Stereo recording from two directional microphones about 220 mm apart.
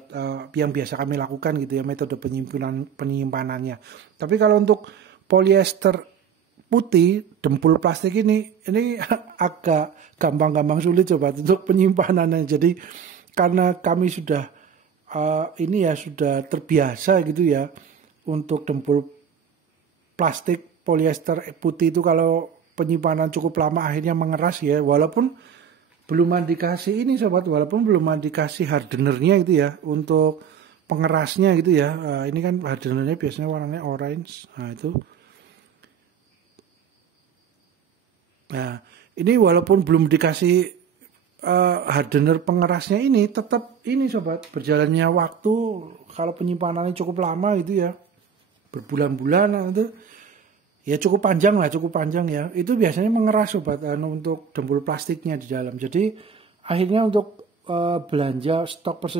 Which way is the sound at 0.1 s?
45° right (ahead or behind).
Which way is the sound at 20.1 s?
35° right (ahead or behind).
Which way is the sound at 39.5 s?
50° right (ahead or behind).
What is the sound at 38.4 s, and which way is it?
Speech, 45° right (ahead or behind).